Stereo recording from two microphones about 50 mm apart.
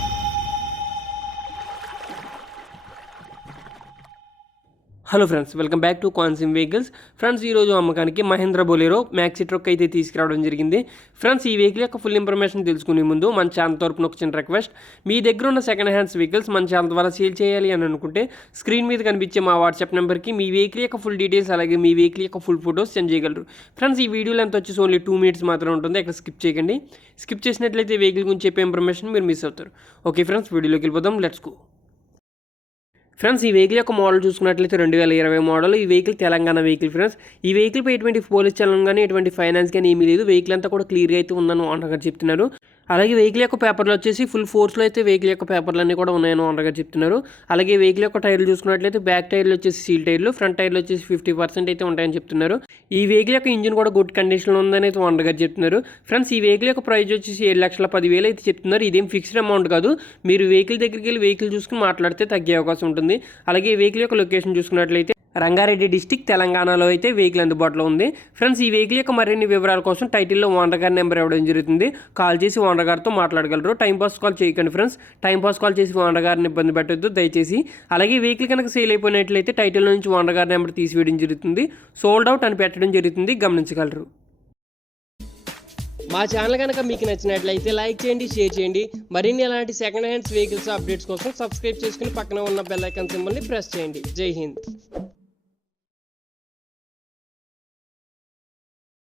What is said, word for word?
Hello friends, welcome back to కాన్సిమ్ vehicles. Friends, ఈరోజు అమ్మకానికి Mahindra Bolero maxi truck అయితే తీసుకురావడం జరిగింది. ఫ్రెండ్స్, ఈ వెహికల్ యొక్క ఫుల్ ఇన్ఫర్మేషన్ తెలుసుకునే ముందు మన ఛానల్ తరపున ఒక చిన్న రిక్వెస్ట్. మీ దగ్గర ఉన్న సెకండ్ హ్యాండ్స్ వెహికల్స్ మన ఛానల్ ద్వారా సేల్ చేయాలి అని అనుకుంటే స్క్రీన్ మీద కనిపించే మా వాట్సాప్ నెంబర్కి మీ వెహికల్ యొక్క ఫుల్ డీటెయిల్స్ అలాగే మీ వెహికల్ యొక్క ఫుల్ ఫోటోస్ సెండ్ చేయగలరు. ఫ్రెండ్స్, ఈ వీడియోలో ఎంత వచ్చేసి ఓన్లీ టూ మినిట్స్ మాత్రం ఉంటుంది. ఇక్కడ స్కిప్ చేయకండి. స్కిప్ చేసినట్లయితే వెహికల్ గురించి చెప్పే ఇన్ఫర్మేషన్ మీరు మిస్ అవుతారు. ఓకే ఫ్రెండ్స్, వీడియోలోకి వెళ్ళిపోదాం. Let's go. ఫ్రెండ్స్, ఈ వెహికల్ యొక్క మోడల్ చూసుకున్నట్లయితే రెండు వేల ఇరవై మోడల్. ఈ వెహికల్ తెలంగాణ వెహికల్. ఫ్రెండ్స్, ఈ వెహికల్పై ఎటువంటి పోలీస్ చలనం కానీ ఎటువంటి ఫైనాన్స్ కానీ ఏమీ లేదు. వెహికల్ అంతా కూడా క్లియర్గా అయితే ఉందని ఓనర్ గారు చెప్తున్నారు. అలాగే వెహికల్ యొక్క పేపర్లు వచ్చేసి ఫుల్ ఫోర్స్లో అయితే వెహికల్ యొక్క పేపర్లు అన్నీ కూడా ఉన్నాయని ఓనర్ గారు చెప్తున్నారు. అలాగే వెహికల్ యొక్క టైర్లు చూసుకున్నట్లయితే బ్యాక్ టైర్లు వచ్చేసి సీల్ టైర్లు, ఫ్రంట్ టైర్లు వచ్చేసి ఫిఫ్టీ పర్సెంట్ అయితే ఉంటాయని చెప్తున్నారు. ఈ వెహికల్ యొక్క ఇంజిన్ కూడా గుడ్ కండిషన్లో ఉందని అయితే ఓనర్ గారు చెప్తున్నారు. ఫ్రెండ్స్, ఈ వెహికల్ యొక్క ప్రైస్ వచ్చేసి ఏడు లక్షల పదివేలు అయితే చెప్తున్నారు. ఇదేం ఫిక్స్డ్ అమౌంట్ కాదు. మీరు వెహికల్ దగ్గరికి వెళ్ళి వెహికల్ చూసుకుని మాట్లాడితే తగ్గే అవకాశం ఉంటుంది. అలాగే వెహికల్ యొక్క లొకేషన్ చూసుకున్నట్లయితే రంగారెడ్డి డిస్టిక్ తెలంగాణలో అయితే వెహికల్ అందుబాటులో ఉంది. ఫ్రెండ్స్, ఈ వెహికల్ యొక్క మరిన్ని వివరాల కోసం టైటిల్లో ఓనర్ గారి నెంబర్ ఇవ్వడం జరుగుతుంది. కాల్ చేసి ఓనర్ గారితో మాట్లాడగలరు. టైంపాస్ కాల్ చేయకండి ఫ్రెండ్స్. టైంపాస్ కాల్ చేసి ఓనర్ గారిని ఇబ్బంది పెట్టద్దు దయచేసి. అలాగే వెహికల్ కనుక సేల్ అయిపోయినట్లయితే టైటిల్లో నుంచి ఓనర్ గారి నెంబర్ తీసివేయడం జరుగుతుంది. సోల్డ్ అవుట్ అని పెట్టడం జరుగుతుంది, గమనించగలరు. మా ఛానల్ కనుక మీకు నచ్చినట్లయితే లైక్ చేయండి, షేర్ చేయండి. మరిన్ని అలాంటి సెకండ్ హ్యాండ్స్ వెహికల్స్ అప్డేట్స్ కోసం సబ్స్క్రైబ్ చేసుకుని పక్కన ఉన్న బెల్ ఐకాన్ సింబల్ని ప్రెస్ చేయండి. జై హింద్.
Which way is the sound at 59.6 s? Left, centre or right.
Left.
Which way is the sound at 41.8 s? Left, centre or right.
Left.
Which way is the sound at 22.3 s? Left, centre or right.
Centre.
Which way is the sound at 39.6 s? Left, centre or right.
Left.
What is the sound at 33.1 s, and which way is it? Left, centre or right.
Speech, left.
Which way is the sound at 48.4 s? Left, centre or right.
Left.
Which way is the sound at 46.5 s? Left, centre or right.
Left.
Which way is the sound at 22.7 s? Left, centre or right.
Centre.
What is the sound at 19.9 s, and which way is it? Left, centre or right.
Speech, centre.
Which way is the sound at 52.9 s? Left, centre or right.
Left.